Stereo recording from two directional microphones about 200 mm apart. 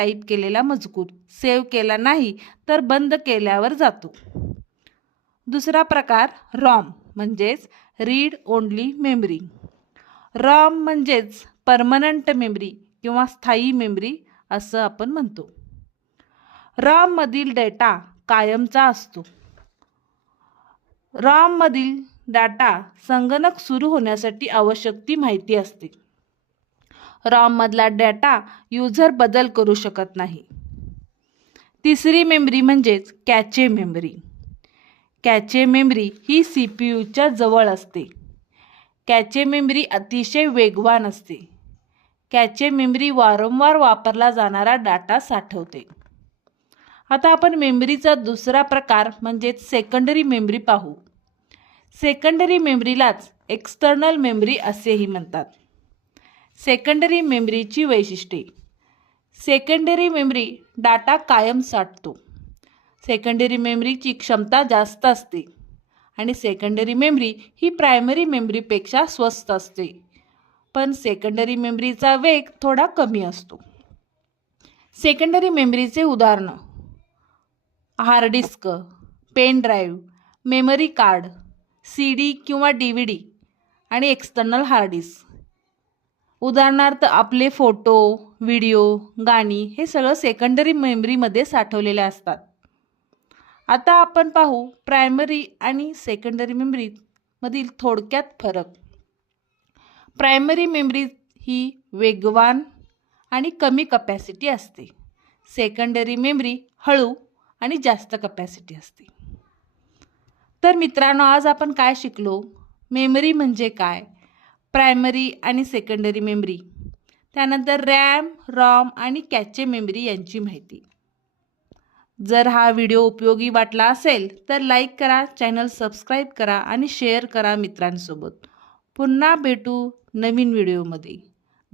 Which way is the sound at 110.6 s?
35° right (ahead or behind).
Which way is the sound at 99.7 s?
35° right (ahead or behind).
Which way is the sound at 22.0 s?
45° right (ahead or behind).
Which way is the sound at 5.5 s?
40° right (ahead or behind).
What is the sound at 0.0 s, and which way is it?
A woman's voice, 40° right (ahead or behind).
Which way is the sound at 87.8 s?
40° right (ahead or behind).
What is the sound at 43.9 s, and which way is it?
A woman's voice, 35° right (ahead or behind).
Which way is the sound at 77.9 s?
35° right (ahead or behind).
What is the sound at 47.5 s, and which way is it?
A woman's voice, 35° right (ahead or behind).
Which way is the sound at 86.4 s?
35° right (ahead or behind).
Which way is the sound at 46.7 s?
35° right (ahead or behind).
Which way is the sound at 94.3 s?
35° right (ahead or behind).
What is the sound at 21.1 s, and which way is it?
A woman's voice, 45° right (ahead or behind).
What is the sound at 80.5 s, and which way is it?
A woman's voice, 30° right (ahead or behind).